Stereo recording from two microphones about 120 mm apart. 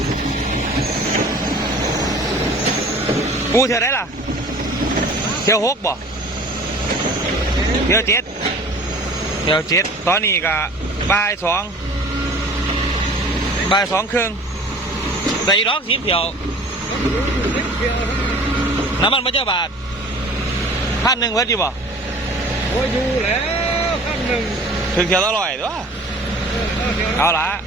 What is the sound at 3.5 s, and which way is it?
Speech, 25° left (ahead or behind).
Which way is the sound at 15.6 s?
45° left (ahead or behind).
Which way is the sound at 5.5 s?
25° left (ahead or behind).